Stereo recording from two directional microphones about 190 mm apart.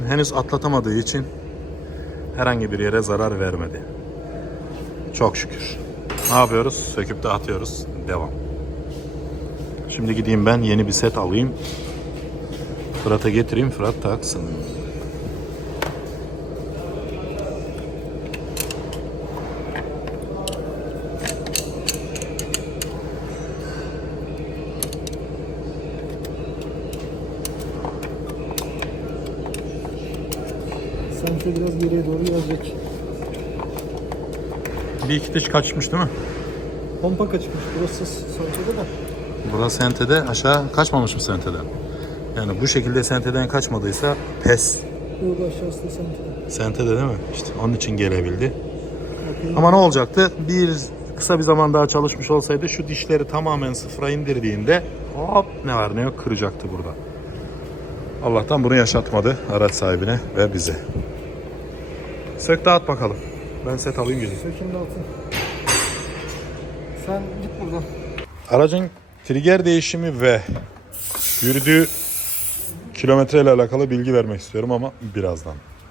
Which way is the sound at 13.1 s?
Centre (ahead or behind).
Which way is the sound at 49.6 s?
15° left (ahead or behind).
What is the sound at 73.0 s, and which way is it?
Speech, centre (ahead or behind).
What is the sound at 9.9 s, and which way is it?
A man's voice, 5° left (ahead or behind).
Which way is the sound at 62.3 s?
10° left (ahead or behind).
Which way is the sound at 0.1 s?
20° left (ahead or behind).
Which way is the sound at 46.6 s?
Centre (ahead or behind).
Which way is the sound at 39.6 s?
15° left (ahead or behind).